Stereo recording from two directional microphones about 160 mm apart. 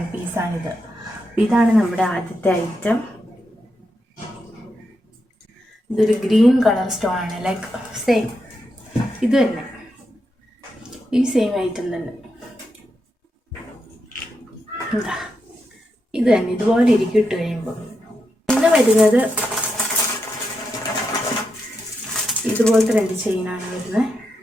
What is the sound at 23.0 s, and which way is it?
Speech, 10° right (ahead or behind).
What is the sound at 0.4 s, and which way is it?
A woman's voice, 15° right (ahead or behind).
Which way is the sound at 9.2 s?
5° right (ahead or behind).